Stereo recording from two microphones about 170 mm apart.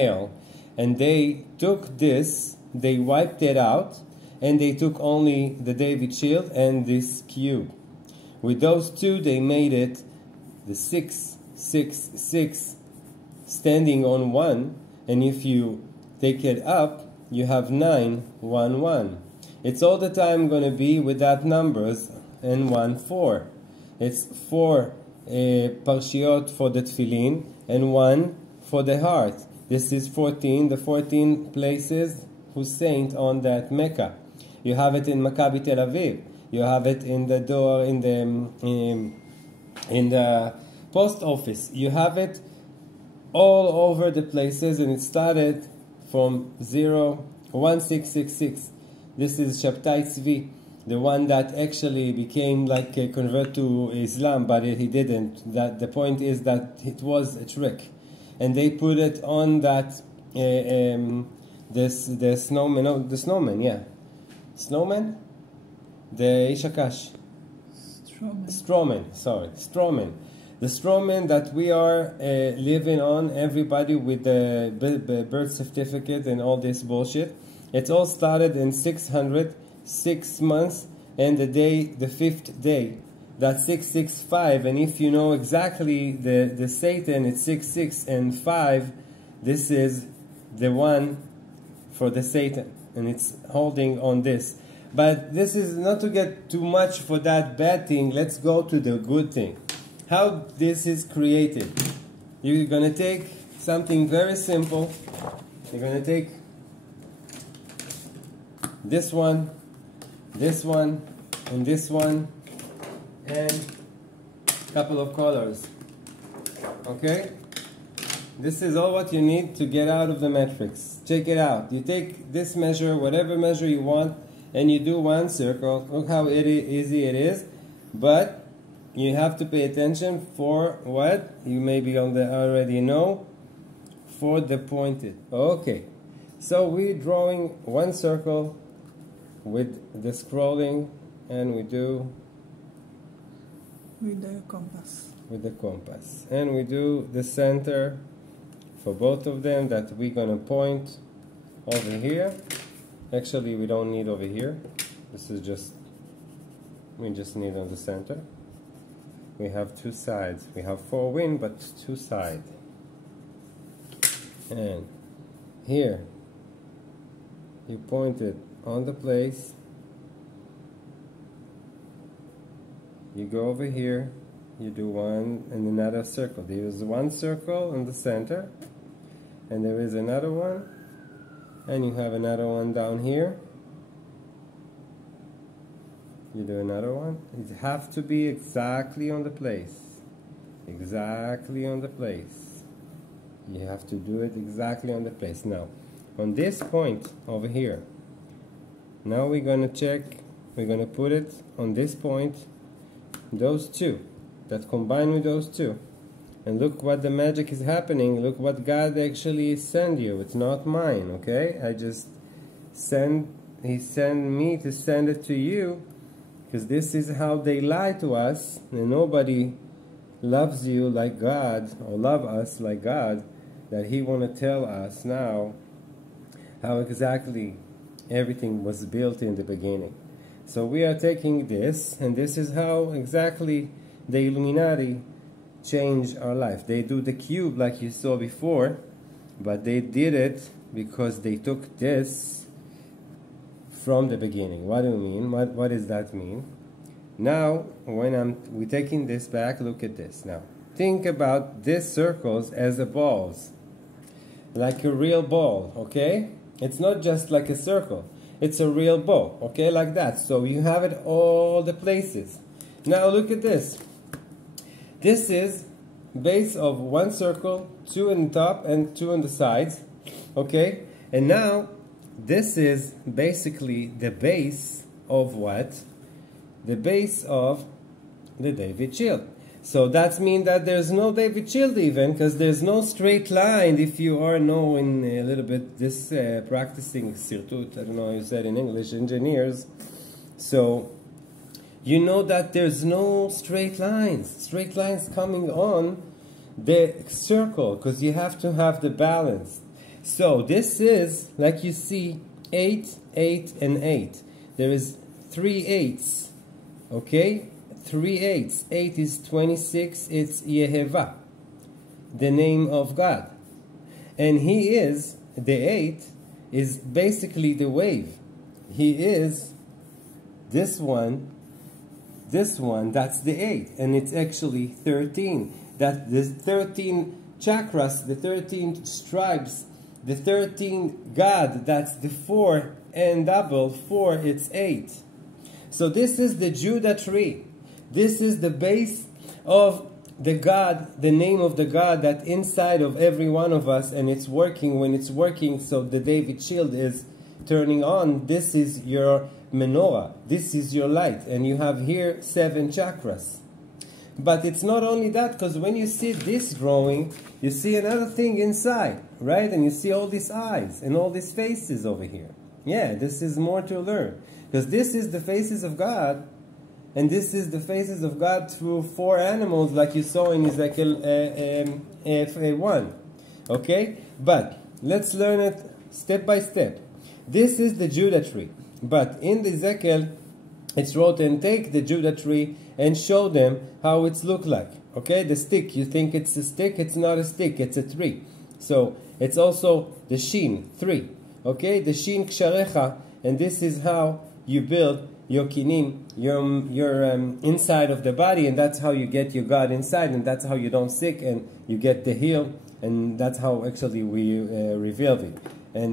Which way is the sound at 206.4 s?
40° left (ahead or behind).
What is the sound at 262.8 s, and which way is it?
Speech, 35° left (ahead or behind).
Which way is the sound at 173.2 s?
10° left (ahead or behind).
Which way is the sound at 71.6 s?
30° left (ahead or behind).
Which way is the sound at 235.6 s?
15° left (ahead or behind).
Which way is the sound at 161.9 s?
40° left (ahead or behind).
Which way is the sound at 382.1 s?
30° left (ahead or behind).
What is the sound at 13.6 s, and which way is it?
Speech, 35° left (ahead or behind).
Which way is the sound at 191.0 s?
10° left (ahead or behind).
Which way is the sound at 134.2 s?
40° left (ahead or behind).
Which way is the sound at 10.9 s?
35° left (ahead or behind).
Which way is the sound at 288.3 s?
30° left (ahead or behind).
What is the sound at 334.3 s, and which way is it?
A woman's voice, 45° left (ahead or behind).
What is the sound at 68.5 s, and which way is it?
Speech, 35° left (ahead or behind).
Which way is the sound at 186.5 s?
20° left (ahead or behind).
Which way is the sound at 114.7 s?
55° left (ahead or behind).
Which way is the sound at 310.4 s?
35° left (ahead or behind).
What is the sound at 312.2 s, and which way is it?
Speech, 35° left (ahead or behind).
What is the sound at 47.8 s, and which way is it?
Speech, 30° left (ahead or behind).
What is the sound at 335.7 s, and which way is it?
A man's voice, 25° left (ahead or behind).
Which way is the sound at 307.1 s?
35° left (ahead or behind).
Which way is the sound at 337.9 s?
30° left (ahead or behind).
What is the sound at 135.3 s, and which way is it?
Speech, 25° left (ahead or behind).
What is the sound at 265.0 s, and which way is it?
Speech, 40° left (ahead or behind).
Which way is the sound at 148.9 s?
40° left (ahead or behind).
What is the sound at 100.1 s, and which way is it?
Speech, 50° left (ahead or behind).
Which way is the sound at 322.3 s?
15° left (ahead or behind).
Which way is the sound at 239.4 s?
5° left (ahead or behind).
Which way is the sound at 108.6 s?
35° left (ahead or behind).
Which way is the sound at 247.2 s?
Centre (ahead or behind).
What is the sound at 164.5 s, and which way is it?
Speech, 35° left (ahead or behind).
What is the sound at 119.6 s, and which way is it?
Speech, 25° left (ahead or behind).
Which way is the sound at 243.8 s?
30° left (ahead or behind).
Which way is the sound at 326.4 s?
25° left (ahead or behind).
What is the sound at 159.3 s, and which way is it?
Speech, 15° left (ahead or behind).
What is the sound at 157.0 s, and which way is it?
Speech, 25° left (ahead or behind).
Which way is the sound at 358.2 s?
15° left (ahead or behind).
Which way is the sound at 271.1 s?
55° left (ahead or behind).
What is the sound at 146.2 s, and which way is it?
Speech, 45° left (ahead or behind).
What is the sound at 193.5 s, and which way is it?
Speech, 25° left (ahead or behind).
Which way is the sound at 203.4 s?
40° left (ahead or behind).